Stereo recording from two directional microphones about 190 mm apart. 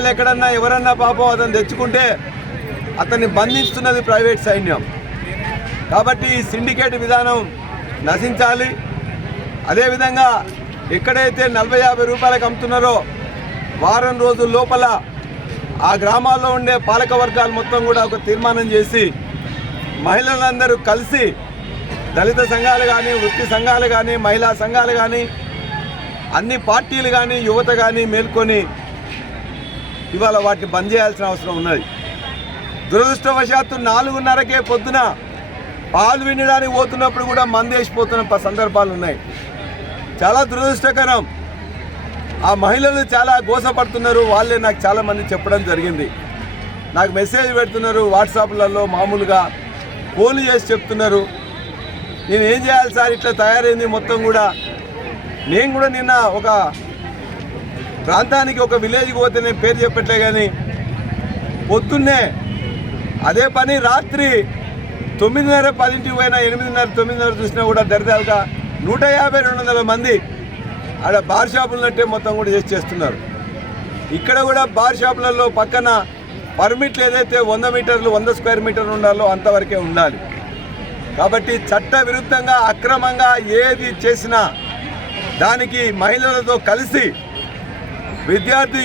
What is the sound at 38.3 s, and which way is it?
Speech, 5° left (ahead or behind).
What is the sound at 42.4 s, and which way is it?
Speech, 25° left (ahead or behind).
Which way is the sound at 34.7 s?
25° left (ahead or behind).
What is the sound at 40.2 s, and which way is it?
Speech, 25° left (ahead or behind).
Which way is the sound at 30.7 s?
20° left (ahead or behind).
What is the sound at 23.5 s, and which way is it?
Speech, 20° left (ahead or behind).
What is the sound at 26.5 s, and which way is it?
Speech, 20° left (ahead or behind).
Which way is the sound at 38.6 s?
20° left (ahead or behind).